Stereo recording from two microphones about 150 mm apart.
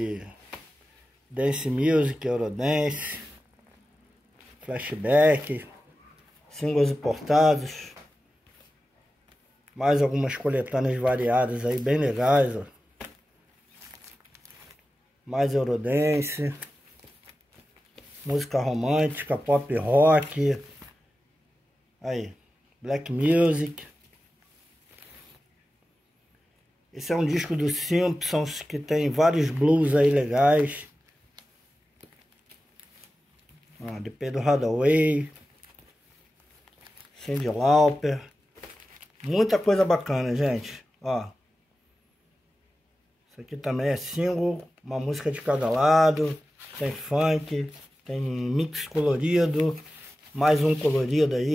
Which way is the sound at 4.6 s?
10° right (ahead or behind).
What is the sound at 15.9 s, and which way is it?
Speech, 15° right (ahead or behind).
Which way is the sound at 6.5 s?
5° left (ahead or behind).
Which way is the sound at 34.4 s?
Centre (ahead or behind).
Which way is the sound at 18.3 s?
Centre (ahead or behind).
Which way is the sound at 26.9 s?
Centre (ahead or behind).